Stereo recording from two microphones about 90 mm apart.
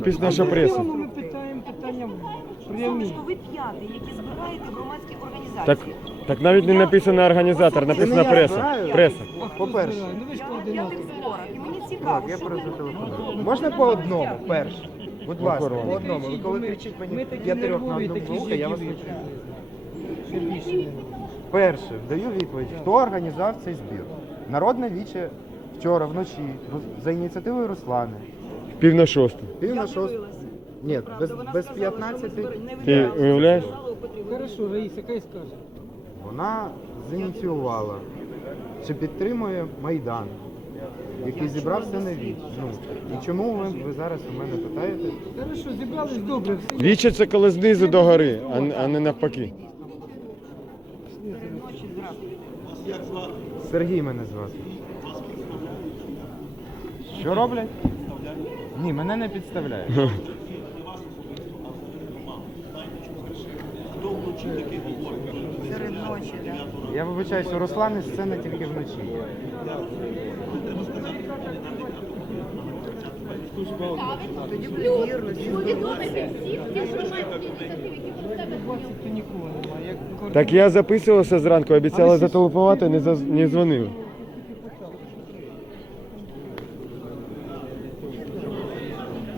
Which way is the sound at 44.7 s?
35° left (ahead or behind).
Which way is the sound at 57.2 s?
40° left (ahead or behind).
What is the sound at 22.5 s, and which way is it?
A man's voice, 40° left (ahead or behind).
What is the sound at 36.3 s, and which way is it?
A man's voice, 45° left (ahead or behind).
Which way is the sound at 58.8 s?
40° left (ahead or behind).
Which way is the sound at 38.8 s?
45° left (ahead or behind).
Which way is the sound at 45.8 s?
50° left (ahead or behind).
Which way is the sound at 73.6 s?
45° left (ahead or behind).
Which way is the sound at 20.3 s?
35° left (ahead or behind).